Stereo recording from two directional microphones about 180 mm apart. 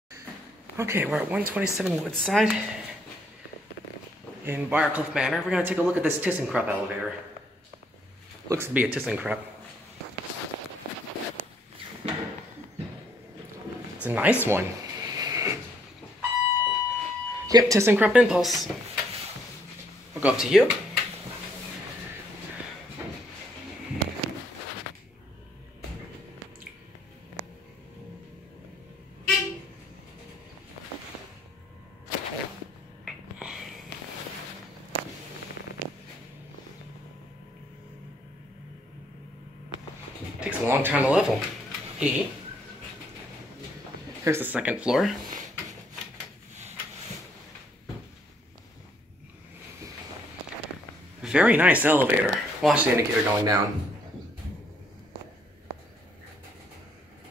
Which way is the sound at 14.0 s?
10° right (ahead or behind).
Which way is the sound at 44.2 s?
10° right (ahead or behind).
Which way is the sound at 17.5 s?
20° right (ahead or behind).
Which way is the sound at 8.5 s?
10° right (ahead or behind).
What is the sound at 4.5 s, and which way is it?
Speech, 10° right (ahead or behind).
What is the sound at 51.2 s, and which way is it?
Speech, 5° right (ahead or behind).